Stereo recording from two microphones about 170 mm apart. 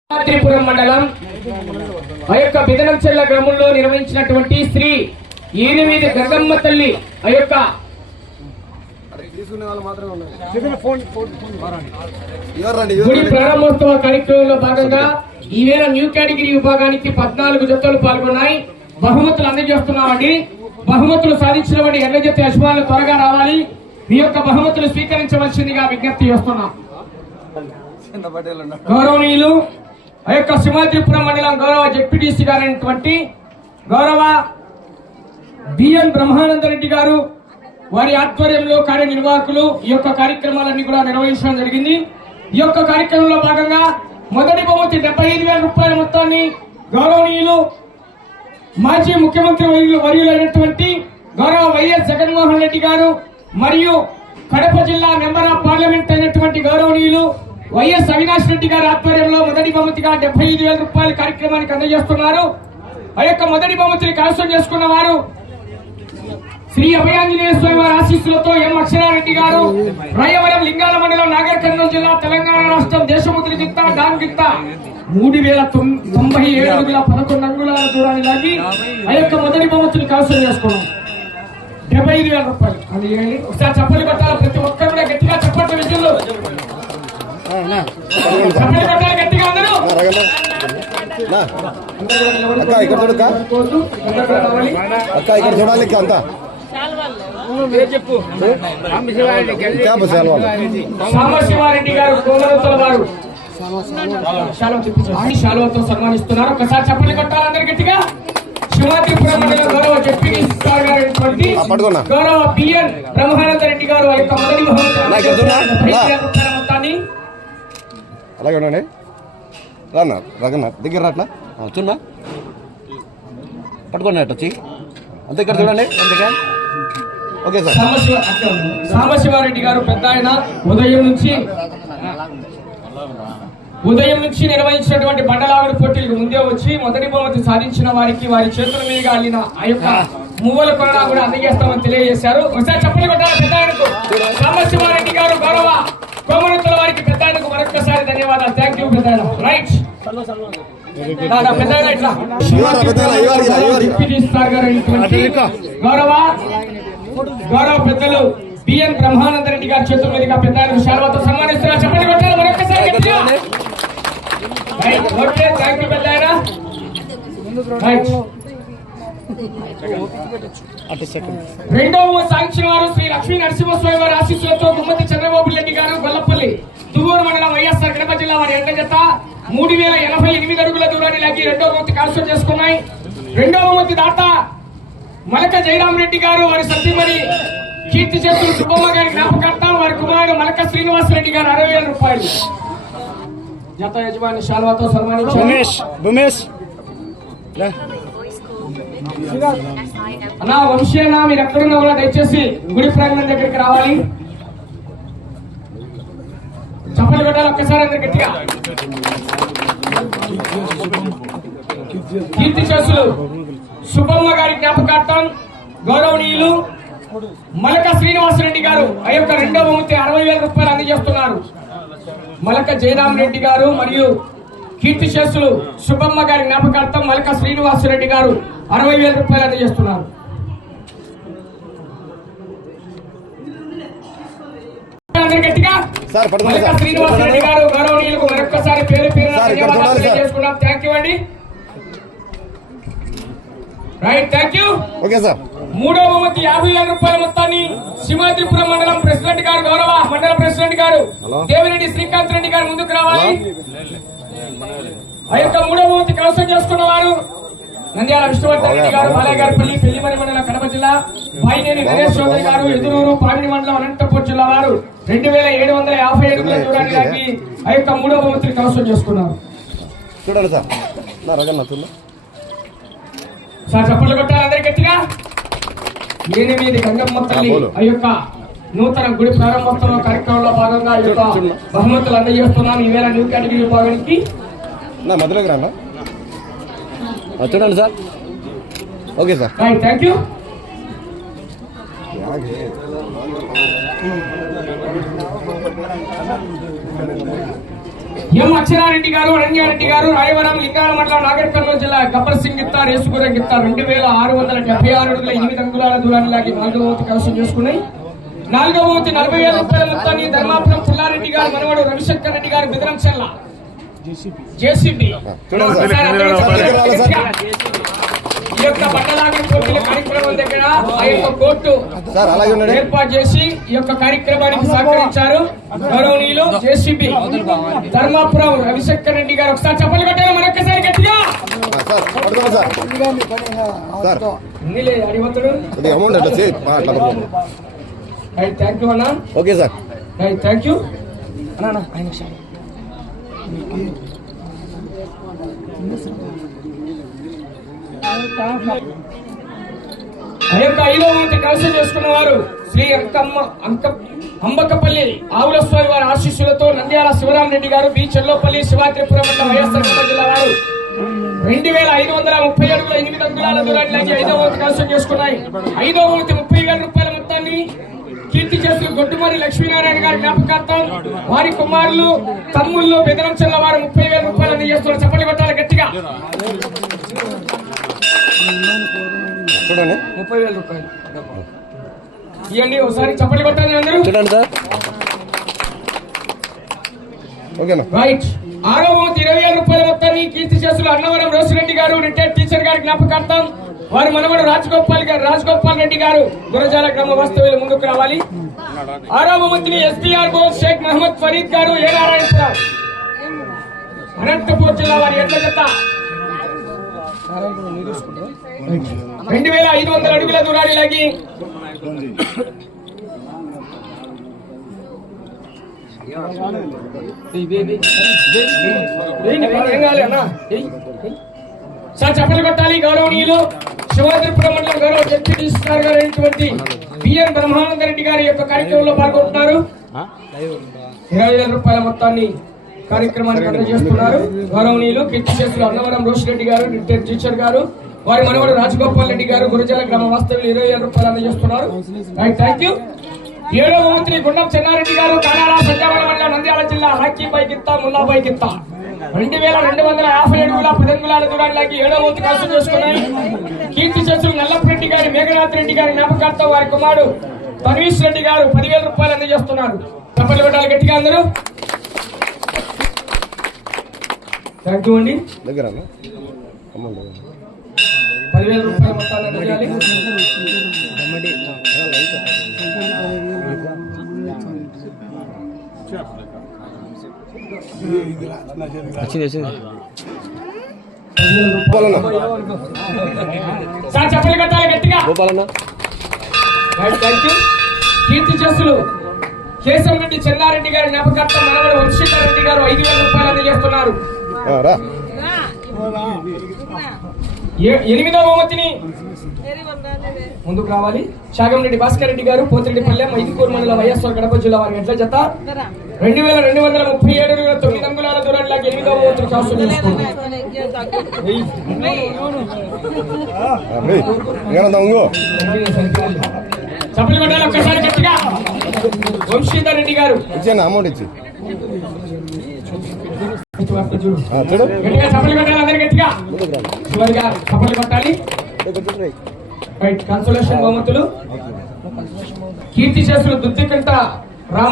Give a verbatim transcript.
త్రిపురం మండలం ఆ యొక్క బిదనంచెల్ల గ్రామంలో నిర్వహించినటువంటి శ్రీ ఏనుమీది గంగమ్మ తల్లి ఆ యొక్క గుడి ప్రారంభోత్సవ కార్యక్రమంలో భాగంగా ఈవేళ న్యూ కేటగిరీ విభాగానికి పద్నాలుగు జతలు పాల్గొన్నాయి. బహుమతులు అందజేస్తున్నామండి. బహుమతులు సాధించినటువంటి ఎర్ర జత యజమానులు త్వరగా రావాలి. మీ యొక్క బహుమతులు స్వీకరించవలసిందిగా విజ్ఞప్తి చేస్తున్నాం. గౌరవనీయులు ఆ యొక్క సింహాద్రిపురం మండలం గౌరవ జెడ్పీటీసీ గారైనటువంటి గౌరవ బిఎన్ బ్రహ్మానంద రెడ్డి గారు వారి ఆధ్వర్యంలో కార్యనిర్వాహకులు ఈ యొక్క కార్యక్రమాలన్నీ కూడా నిర్వహించడం జరిగింది. ఈ యొక్క కార్యక్రమంలో భాగంగా మొదటి బహుమతి డెబ్బై ఐదు వేల రూపాయల మొత్తాన్ని గౌరవనీయులు మాజీ ముఖ్యమంత్రి వర్యులైనటువంటి గౌరవ వైఎస్ జగన్మోహన్ రెడ్డి గారు మరియు కడప జిల్లా మెంబర్ ఆఫ్ పార్లమెంట్ అయినటువంటి గౌరవనీయులు వైఎస్ అవినాష్ రెడ్డి గారి ఆధ్వర్యంలో మొదటి బహుమతిగా డెబ్బై ఐదు వేల రూపాయల కార్యక్రమానికి అందజేస్తున్నారు. ఆ యొక్క మొదటి బహుమతిని కైవసం చేసుకున్న వారు శ్రీ అభయాంజనేయ స్వామి వారి ఆశీస్సులతో ఎం అక్షరారెడ్డి గారు, రాయవరం లింగాల మండలం నాగర్ కర్నూలు జిల్లా తెలంగాణ రాష్ట్రం దేశముద్రి గిత్త డాన్ గిత్త మూడు వేల తొంభై ఏడు అడుగుల పదకొండు అంగుళాల దూరాన్ని లాగి ఆ యొక్క మొదటి బహుమతిని కైవసం చేసుకున్నాం. డెబ్బై ఐదు వేల రూపాయలు అది ఒకసారి చప్పట్లు కొట్టాలి. ప్రతి ఒక్కరు కూడా గట్టిగా చప్పట్లు విజయంలో చప్పట్లు కొట్టాలి గట్టిగా అందరూ. చూడాలి అంతా సాంబశివారెడ్డి గారు కోమరతల వారు శాలువతో సన్మానిస్తున్నారు. ఒకసారి చప్పట్లు కొట్టాలి అందరు గట్టిగా. సింహాద్రిపురం మండలం గౌరవ జెడ్పీటీసీ గారైనటువంటి గౌరవ బిఎన్ బ్రహ్మానంద రెడ్డి గారు ఆ యొక్క మొదటి మొత్తాన్ని అలాగే ఉండండి. రానా రగన్న దగ్గర అట్లా వచ్చున్నా పట్టుకోండి అట్లా వచ్చి అంతే ఇక్కడ చూడండి. అంతేగా ఓకే సార్. సాంబశివారెడ్డి గారు పెద్ద ఆయన ఉదయం నుంచి ఉదయం నుంచి నిర్వహించినటువంటి బండలాగుడు పోటీలకు ముందే వచ్చి మొదటి బహుమతి సాధించిన వారికి వారి చేతుల మీదుగా అల్లిన ఆ యొక్క మువ్వల కొరడా కూడా అందజేస్తామని తెలియజేశారు. ఒకసారి చెప్పలు కొట్టాలి పెద్ద ఆయనకు. సాంబశివారెడ్డి గారు గౌరవ కోమరతుల వారికి పెద్ద ఆయనకు మరొకసారి ధన్యవాదాలు. థ్యాంక్ యూ పెద్ద ఆయన. రైట్ పెద్ద ఆయన ఇట్లా గౌరవ గౌరవ పెద్దలు బిఎన్ బ్రహ్మానంద రెడ్డి గారి చేతుల మీదుగా పెద్ద ఆయనకు శాలువతో సన్మానిస్తున్నారు. చెప్పండి కొట్టాలి మరొకసారి. ఓకే థ్యాంక్ యూ పెద్ద ఆయన. రెండవ సాంక్షన్ వారు శ్రీ లక్ష్మీ నరసింహస్వామి వారి ఆశీస్సులతో గుమ్మతి చంద్రబాబు రెడ్డి గారు గొల్లపల్లి దువ్వూరు మండలం వైఎస్ఆర్ కడప జిల్లా వారి ఎండ జత మూడు వేల ఎనభై ఎనిమిది అడుగుల దూరాన్ని లాగి రెండవ బహుమతి కైవసం చేసుకున్నాయి. రెండవ బహుమతి దాత మలక జయరాం రెడ్డి గారు వారి సతీమణి కీర్తి చేతులు సుబ్బమ్మ గారి జ్ఞాపకార్థం వారి కుమారుడు మలక శ్రీనివాస రెడ్డి గారు అరవై వేల రూపాయలు జత యజమాని శాల్వాతో సన్మానించారు. అన్నా వంశీనా మీరు ఎక్కడున్నా కూడా దయచేసి గుడి ప్రాంగణం దగ్గరికి రావాలి. చప్పట్లు కొట్టాలి ఒక్కసారి అందరు గట్టిగా. కీర్తి చేసులు సుబ్బమ్మ గారి జ్ఞాపకార్థం గౌరవనీయులు మలక శ్రీనివాసరెడ్డి గారు ఆ యొక్క రెండవ బహుమతి అరవై వేల రూపాయలు అందజేస్తున్నారు. మలక జయరాం రెడ్డి గారు మరియు కీర్తి చేసులు సుబ్బమ్మ గారి జ్ఞాపకార్థం మలక శ్రీనివాసరెడ్డి గారు అరవై వేల రూపాయలు అందజేస్తున్నారు. శ్రీనివాసరెడ్డి గారు గౌరవనీయులకు మరొక్కసారి పేరు పేరు చేసుకున్నాం. థ్యాంక్ యూ అండి. Right thank you. Okay sir. మూడో బహుమతి యాభై వేల రూపాయల మొత్తాన్ని సింహాద్రిపురం మండలం ప్రెసిడెంట్ గారు గౌరవ మండల ప్రెసిడెంట్ గారు దేవిరెడ్డి శ్రీకాంత్ రెడ్డి గారు ముందుకు రావాలి. ఆ యొక్క మూడో బహుమతి కైవసం చేసుకున్న వారు నంద్యాల విష్ణువర్ధన్ రెడ్డి గారు బాలయ్యగారిపల్లి పెళ్లిమరి మండలం కడప జిల్లా బాయినేని గణేష్ చౌదరి గారు ఎదురూరు పామిడి మండలం అనంతపూర్ జిల్లా వారు రెండు వేల ఏడు వందల యాభై అడుగుల దూరాన్ని లాగి ఆ యొక్క మూడో బహుమతిని కైవసం చేసుకున్నారు. చూడండి సార్. సార్ చప్పట్లు కొట్టాలి అందరి గట్టిగా. ఎనిమిది గంగమ్మ తల్లి ఆ యొక్క నూతన గుడి ప్రారంభోత్సవ కార్యక్రమంలో భాగంగా ఈ యొక్క బహుమతులు అందజేస్తున్నాను. ఈవేళ న్యూ కేటగిరీ విభాగానికి మొదలకి రామా చూడండి sir. Okay sir, thank you. ఎం అక్షరారెడ్డి గారు, రంగారెడ్డి గారు, రాయవరం, లింగాల మండలం, నాగర్ కర్నూలు జిల్లా, గబ్బర్ సింగ్ గిత్తార్, యేసుగుర గిత్తార్ రెండు వేల ఆరు వందల డెబ్బై ఆరు అడుగుల ఎనిమిది అంగుళాల దూరాన్ని లాగి నాలుగవ వంతు కైవసం చేసుకున్నాయి. నాలుగవ వంతు నలభై వేల రూపాయల మొత్తాన్ని ధర్మాపురం పుల్లారెడ్డి గారు మనవడు రవిశంకర్ రెడ్డి గారు బెదరం చెల్ల జేసీబీ ఈ యొక్క బండలాగం పోటీల కార్యక్రమం దగ్గర ఆ యొక్క కోర్టు ఏర్పాటు చేసి ఈ యొక్క కార్యక్రమానికి సహకరించారు గౌరవనీయులు జేసీబీ ధర్మాపురం రవిశంకర్ రెడ్డి గారు. ఒకసారి చప్పట్లు కొట్టారు మరొకసారి గట్టిగా. థ్యాంక్ యూ అన్నా. ఓకే సార్, థ్యాంక్ యూ అన్నా. ఆ యొక్క ఐదో వంతు కైవసం చేసుకున్న వారు శ్రీ అంకమ్మ అంక అంబకపల్లి ఆవుల స్వామి వారి ఆశీస్సులతో నంద్యాల శివరామరెడ్డి గారు, బి చెల్లోపల్లి, శివాత్రిపురం వైఎస్ఆర్ జిల్లా వారు రెండు వేల ఐదు వందల ముప్పై అడుగుల ఎనిమిది అంగుళాల దూరాన్ని లాగి ఐదో వంతు కైవసం చేసుకున్నాయి. ఐదో వంతు ముప్పై వేల రూపాయల మొత్తాన్ని కీర్తి చేస్తూ గొడ్డుమరి లక్ష్మీనారాయణ గారి జ్ఞాపకార్థం వారి కుమారులు తమ్ముళ్ళు బెదరం చెల్ల వారు ముప్పై వేల రూపాయలు అందజేస్తున్నారు. చప్పట్లు కొట్టాలి గట్టిగా. చూడండి ముప్పై వేల రూపాయలు ఇవన్నీ ఒకసారి చప్పట్లు కొట్టాలి అందరూ. చూడండి సార్. రైట్. ఆరో వంతు ఇరవై వేల రూపాయల మొత్తాన్ని కీర్తి చేస్తున్న అన్నవరం రోసిరెడ్డి గారు రిటైర్డ్ టీచర్ గారి జ్ఞాపకార్థం వారి మనవడు రాజగోపాల్ గారు రాజగోపాల్ రెడ్డి గారు గురజాల గ్రామ వాస్తవ్యులు ముందుకు రావాలి. ఆరో వంతుని ఎస్బీఆర్ బోస్ షేక్ మహమ్మద్ ఫరీద్ గారు ఏ నారాయణపురం అనంతపూర్ జిల్లా వారి ఎడ్ల జత రెండు వేల ఐదు వందల అడుగుల దూరాన్ని లాగి సార్ చప్పట్లు కొట్టాలి. గౌరవనీయులు శివాద్రిపురం మండలం గౌరవ డిప్యూటీ స్పీకర్ గారు అయినటువంటి బిఎన్ బ్రహ్మానంద రెడ్డి గారి యొక్క కార్యక్రమంలో పాల్గొంటున్నారు. ఇరవై వేల రూపాయల మొత్తాన్ని కార్యక్రమానికి అందజేస్తున్నారు. గౌరవనీయులు కీర్తి చేస్తున్న అన్నవరం రోషిరెడ్డి గారు రిటైర్డ్ టీచర్ గారు వారి మనవడు రాజగోపాల్ రెడ్డి గారు గురజాల గ్రామ వాస్తవ్యులు ఇరవై వేల రూపాయలు అందజేస్తున్నారు. Thank you. ఏడవ మంత్రి గుండం చెన్నారెడ్డి గారు కానాడ సంజావళి మండలం నంద్యాల జిల్లా రాఖీబాయి గిత్తా ముల్లాబాయి గిత్తా రెండు వేల రెండు వందల యాభై అడుగుల పదంగుళాల దూరానికి ఏడవ వంతు కైవసం చేసుకున్నాయి. కీర్తి చేస్తున్న నల్లపరెడ్డి గారి మేఘనాథ్ రెడ్డి గారి జ్ఞాపకార్థం వారి కుమారుడు తన్వీష్ రెడ్డి గారు పదివేల రూపాయలు అందజేస్తున్నారు. చప్పట్లు కొట్టాలి గట్టిగా అందరూ. థ్యాంక్ యూ అండి. పదివేల రూపాయల మొత్తాలు అందజేయాలి. చప్పట్లు కట్టాలి గట్టిగా. కీర్తి చేసులు కేశం రెడ్డి చెన్నారెడ్డి గారి జ్ఞాపకార్థం మనవడు వంశీధర్ రెడ్డి గారు ఐదు వేల రూపాయలు అందజేస్తున్నారు. ఎనిమిదవ వంతుని ముందుకు రావాలి శాగంరెడ్డి భాస్కర్ రెడ్డి గారు పోతిరెడ్డిపల్లె మైదుకూరు మండలం వైఎస్ఆర్ కడప జిల్లా వారి ఎడ్ల జత రెండు వేల రెండు వందల ముప్పై ఏడు తొమ్మిది అంగుళాల దూరాన్ని ఎనిమిదవ వంతుని కైవసం చేసుకుంది. చప్పట్లు కొట్టాలి ఒక్కసారి గట్టిగా. వంశీధర్ రెడ్డి గారు అమౌంట్ ఇచ్చి చప్పట్లు కొట్టాలి అందరి గట్టిగా. చివరిగా చప్పట్లు కొట్టాలి. కన్సోలేషన్ బహుమతులు కీర్తి చేస్తున్న దుద్దికంట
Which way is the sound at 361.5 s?
50° right (ahead or behind).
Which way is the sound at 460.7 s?
40° right (ahead or behind).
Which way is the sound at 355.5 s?
45° right (ahead or behind).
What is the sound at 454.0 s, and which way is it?
Speech, 45° right (ahead or behind).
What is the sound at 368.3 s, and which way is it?
A woman's voice, 45° right (ahead or behind).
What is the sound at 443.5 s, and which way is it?
Speech, 50° right (ahead or behind).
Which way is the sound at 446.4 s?
40° right (ahead or behind).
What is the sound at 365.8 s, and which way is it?
Music, 50° right (ahead or behind).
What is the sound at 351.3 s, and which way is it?
A man's voice, 50° right (ahead or behind).